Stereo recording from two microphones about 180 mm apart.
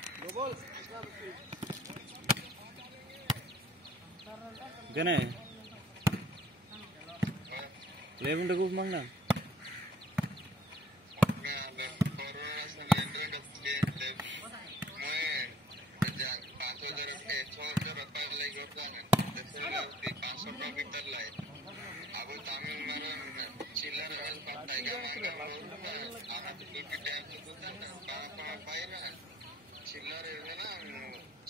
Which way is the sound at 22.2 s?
70° right (ahead or behind).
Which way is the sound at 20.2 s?
70° right (ahead or behind).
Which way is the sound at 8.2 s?
70° right (ahead or behind).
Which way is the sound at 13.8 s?
70° right (ahead or behind).